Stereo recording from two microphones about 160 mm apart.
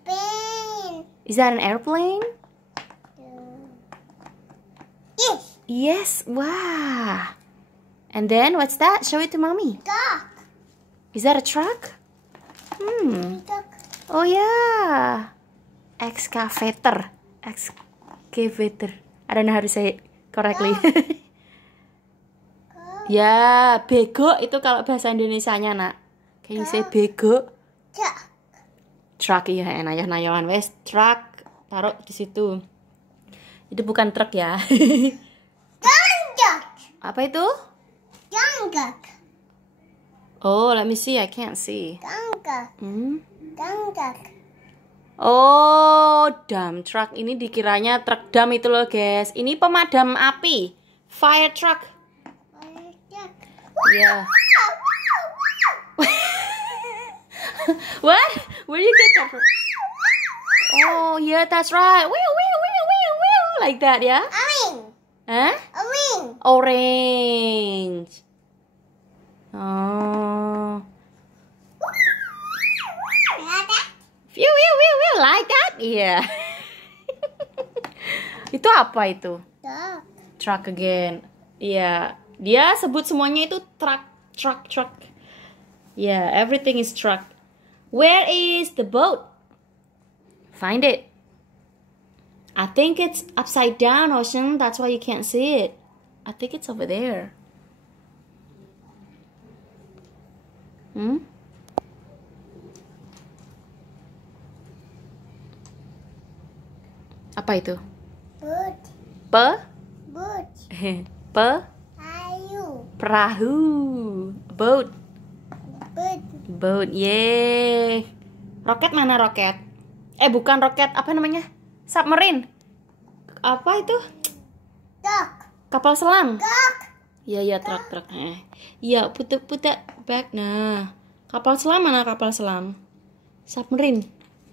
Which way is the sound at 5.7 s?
10° right (ahead or behind).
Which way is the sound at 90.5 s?
15° right (ahead or behind).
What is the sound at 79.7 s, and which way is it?
A child's voice, 25° right (ahead or behind).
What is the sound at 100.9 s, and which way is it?
Speech, 15° right (ahead or behind).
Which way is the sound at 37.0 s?
20° right (ahead or behind).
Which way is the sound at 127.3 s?
30° right (ahead or behind).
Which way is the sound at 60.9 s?
20° right (ahead or behind).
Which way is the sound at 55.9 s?
20° right (ahead or behind).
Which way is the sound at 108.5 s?
Centre (ahead or behind).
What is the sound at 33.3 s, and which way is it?
A woman's voice, 20° right (ahead or behind).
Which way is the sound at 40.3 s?
40° right (ahead or behind).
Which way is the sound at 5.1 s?
Centre (ahead or behind).